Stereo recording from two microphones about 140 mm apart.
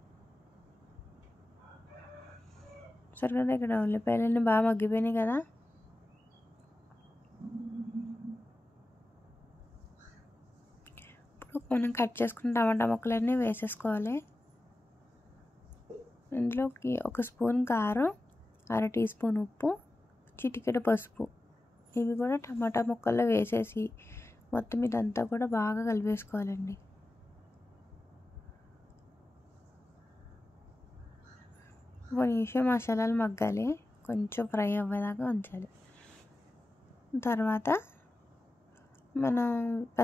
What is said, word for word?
సరిగ్గా ఇక్కడ ఉల్లిపాయలన్నీ బాగా మగ్గిపోయినాయి కదా. ఇప్పుడు మనం కట్ చేసుకున్న టమాటా ముక్కలన్నీ వేసేసుకోవాలి. ఇందులోకి ఒక స్పూన్ కారం, అర టీ స్పూన్ ఉప్పు, చిటికెడు పసుపు ఇవి కూడా టమాటా ముక్కల్లో వేసేసి మొత్తం ఇదంతా కూడా బాగా కలిపేసుకోవాలండి. ఒక నిమిషం మసాలాలు మగ్గాలి, కొంచెం ఫ్రై అవ్వేదాకా ఉంచాలి. తర్వాత మనం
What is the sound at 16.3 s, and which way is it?
Speech, 15° left (ahead or behind).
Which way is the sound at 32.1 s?
15° left (ahead or behind).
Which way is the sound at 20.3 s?
15° left (ahead or behind).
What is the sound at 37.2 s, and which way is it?
Speech, 15° left (ahead or behind).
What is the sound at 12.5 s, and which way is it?
Speech, 15° left (ahead or behind).